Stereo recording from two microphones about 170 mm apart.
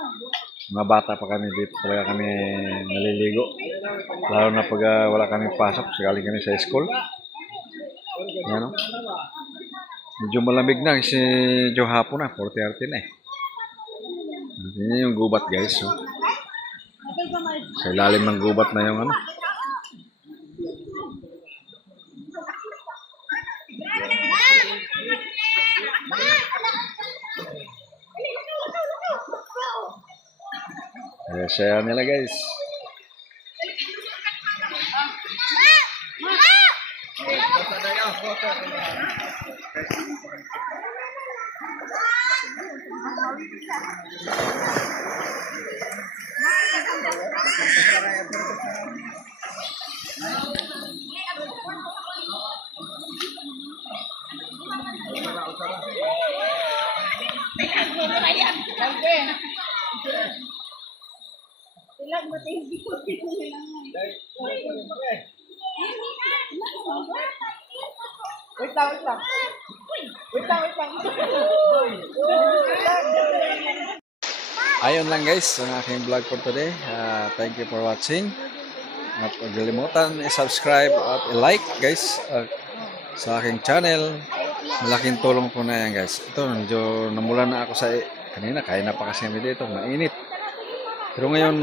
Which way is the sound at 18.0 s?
25° left (ahead or behind).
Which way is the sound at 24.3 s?
60° right (ahead or behind).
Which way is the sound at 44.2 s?
15° left (ahead or behind).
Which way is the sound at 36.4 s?
60° right (ahead or behind).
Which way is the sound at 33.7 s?
60° right (ahead or behind).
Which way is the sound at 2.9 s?
Centre (ahead or behind).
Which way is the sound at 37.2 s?
40° right (ahead or behind).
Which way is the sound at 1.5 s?
45° left (ahead or behind).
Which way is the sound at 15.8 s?
40° left (ahead or behind).